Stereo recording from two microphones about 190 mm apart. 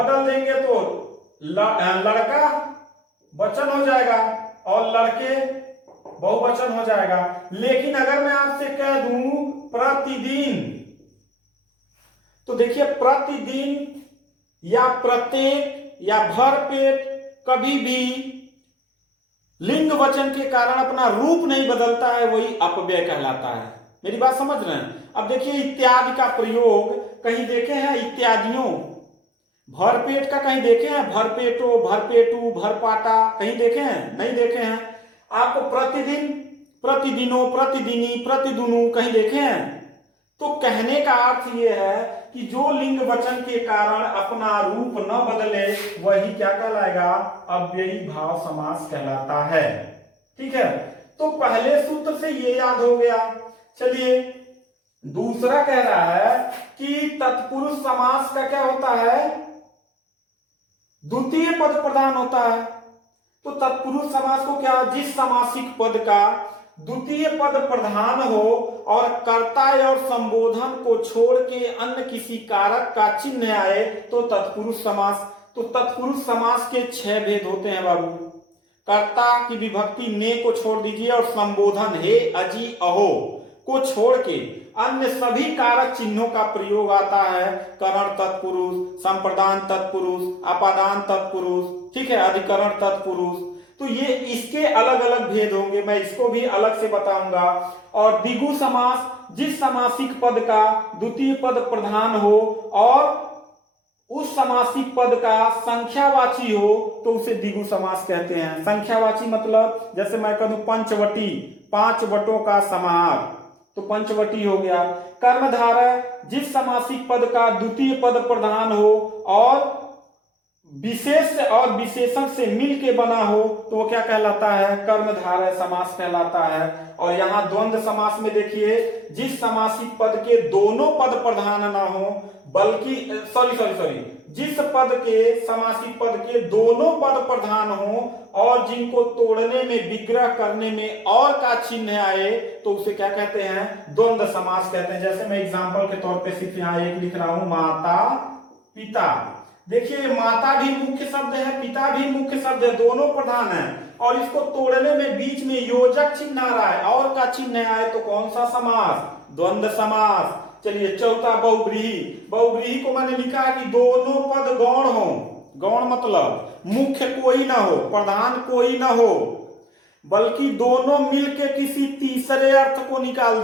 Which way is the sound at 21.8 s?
20° left (ahead or behind).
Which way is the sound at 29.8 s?
25° left (ahead or behind).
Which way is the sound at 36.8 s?
25° left (ahead or behind).